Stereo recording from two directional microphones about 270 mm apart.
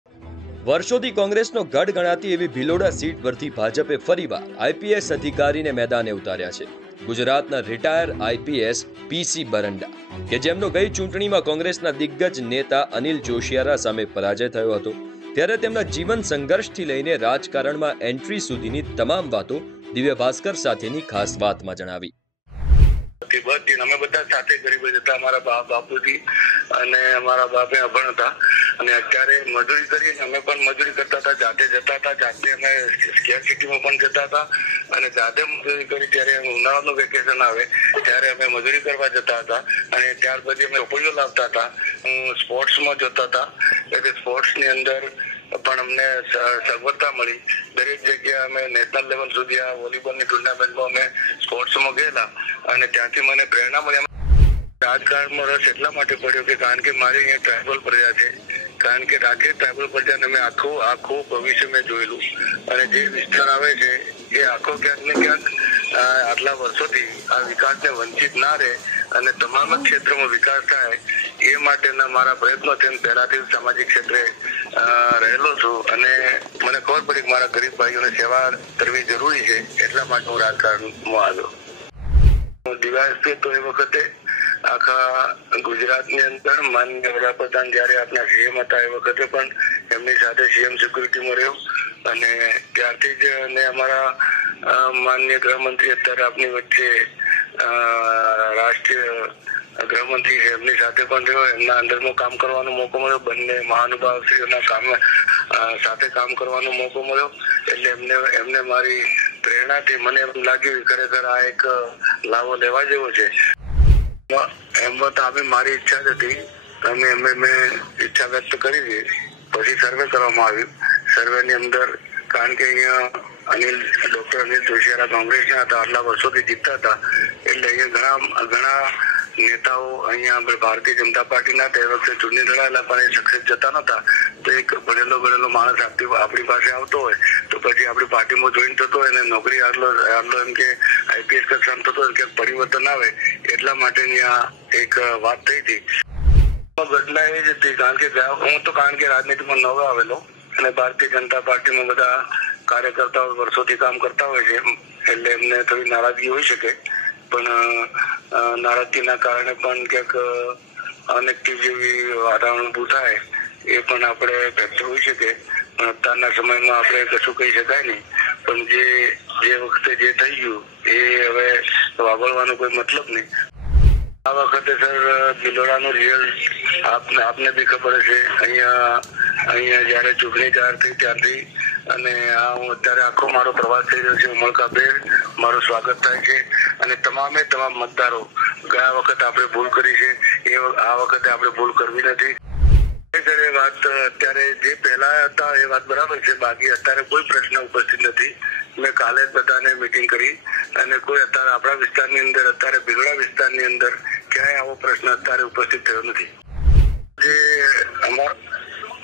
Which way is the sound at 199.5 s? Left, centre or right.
Centre.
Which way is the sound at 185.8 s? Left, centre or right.
Centre.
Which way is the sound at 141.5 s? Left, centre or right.
Left.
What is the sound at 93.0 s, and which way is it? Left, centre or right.
Speech, left.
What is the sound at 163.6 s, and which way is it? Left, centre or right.
Speech, left.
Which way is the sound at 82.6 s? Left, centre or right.
Left.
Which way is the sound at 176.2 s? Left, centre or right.
Left.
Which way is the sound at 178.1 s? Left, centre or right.
Left.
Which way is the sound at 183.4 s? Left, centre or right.
Left.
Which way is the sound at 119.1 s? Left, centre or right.
Left.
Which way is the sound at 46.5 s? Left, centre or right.
Left.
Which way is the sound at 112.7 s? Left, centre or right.
Left.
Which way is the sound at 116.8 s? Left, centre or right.
Left.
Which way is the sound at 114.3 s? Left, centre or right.
Left.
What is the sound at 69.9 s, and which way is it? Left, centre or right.
Speech, left.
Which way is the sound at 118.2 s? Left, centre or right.
Left.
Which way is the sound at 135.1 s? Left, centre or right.
Left.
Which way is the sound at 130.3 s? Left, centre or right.
Left.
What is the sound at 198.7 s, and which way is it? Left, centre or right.
Speech, left.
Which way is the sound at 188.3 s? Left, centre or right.
Left.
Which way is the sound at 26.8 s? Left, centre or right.
Left.